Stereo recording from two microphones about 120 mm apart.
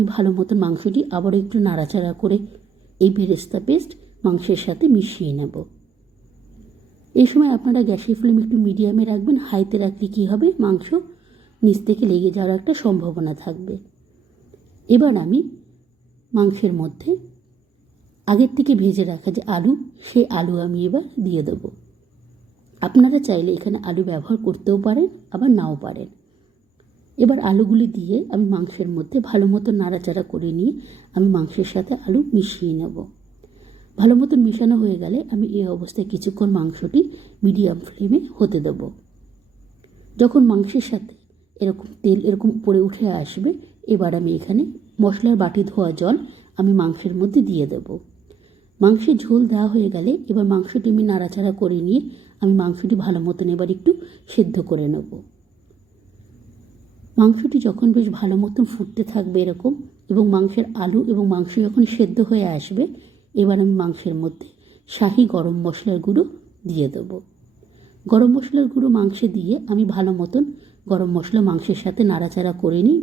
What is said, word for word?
ভালো মতন মাংসটি আবার একটু নাড়াচাড়া করে এই বেরেস্তা পেস্ট মাংসের সাথে মিশিয়ে নেব। এই সময় আপনারা গ্যাসের ফ্লেম একটু মিডিয়ামে রাখবেন। হাইতে রাখলে কী হবে, মাংস নিচ থেকে লেগে যাওয়ার একটা সম্ভাবনা থাকবে। এবার আমি মাংসের মধ্যে আগের থেকে ভেজে রাখা যে আলু, সেই আলু আমি এবার দিয়ে দেবো। আপনারা চাইলে এখানে আলু ব্যবহার করতেও পারেন, আবার নাও পারেন। এবার আলুগুলি দিয়ে আমি মাংসের মধ্যে ভালো মতো নাড়াচাড়া করে নিয়ে আমি মাংসের সাথে আলু মিশিয়ে নেব। ভালো মতন মেশানো হয়ে গেলে আমি এই অবস্থায় কিছুক্ষণ মাংসটি মিডিয়াম ফ্লেমে হতে দেব। যখন মাংসের সাথে এরকম তেল এরকম উপরে উঠে আসবে, এবার আমি এখানে মশলার বাটি ধোয়া জল আমি মাংসের মধ্যে দিয়ে দেব। মাংসের ঝোল দেওয়া হয়ে গেলে এবার মাংসটি আমি নাড়াচাড়া করে নিয়ে আমি মাংসটি ভালো মতন এবার একটু সেদ্ধ করে নেব। মাংসটি যখন বেশ ভালো মতন ফুটতে থাকবে এরকম, এবং মাংসের আলু এবং মাংস যখন সেদ্ধ হয়ে আসবে, এবার আমি মাংসের মধ্যে শাহি গরম মশলার গুঁড়ো দিয়ে দেবো। গরম মশলার গুঁড়ো মাংসে দিয়ে আমি ভালো মতন গরম মশলা মাংসের সাথে নাড়াচাড়া করে নিই।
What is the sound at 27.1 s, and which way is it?
Speech, 55° right (ahead or behind).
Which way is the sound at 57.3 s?
55° right (ahead or behind).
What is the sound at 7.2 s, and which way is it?
A woman's voice, 55° right (ahead or behind).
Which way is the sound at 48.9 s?
55° right (ahead or behind).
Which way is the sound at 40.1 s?
50° right (ahead or behind).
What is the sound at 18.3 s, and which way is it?
Speech, 60° right (ahead or behind).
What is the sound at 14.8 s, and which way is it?
Speech, 55° right (ahead or behind).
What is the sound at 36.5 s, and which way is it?
Speech, 55° right (ahead or behind).